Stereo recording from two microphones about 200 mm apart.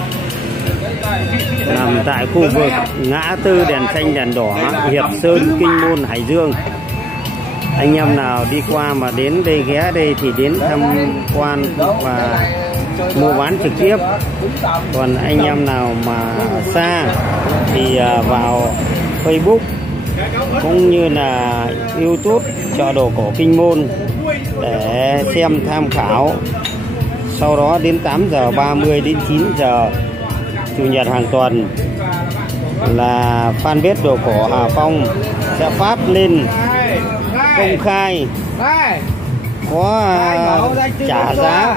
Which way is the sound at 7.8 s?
10° right (ahead or behind).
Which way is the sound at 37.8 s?
Centre (ahead or behind).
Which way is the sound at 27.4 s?
5° right (ahead or behind).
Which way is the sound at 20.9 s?
5° right (ahead or behind).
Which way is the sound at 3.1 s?
10° right (ahead or behind).